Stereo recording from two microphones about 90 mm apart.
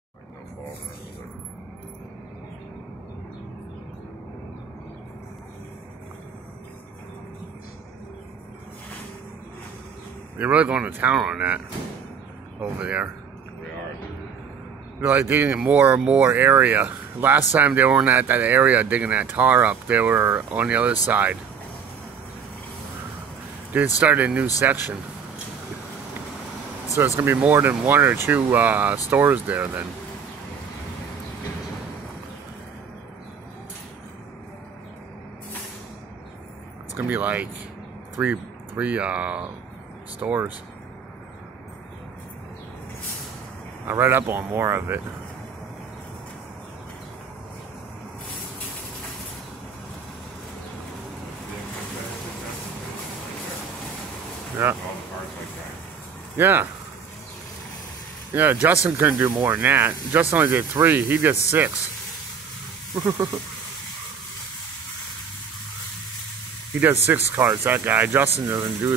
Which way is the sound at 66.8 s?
20° right (ahead or behind).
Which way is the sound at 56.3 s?
25° right (ahead or behind).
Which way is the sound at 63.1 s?
40° right (ahead or behind).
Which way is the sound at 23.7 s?
20° right (ahead or behind).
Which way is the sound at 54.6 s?
30° right (ahead or behind).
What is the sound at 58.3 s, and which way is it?
Speech, 20° right (ahead or behind).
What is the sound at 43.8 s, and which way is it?
Speech, 25° right (ahead or behind).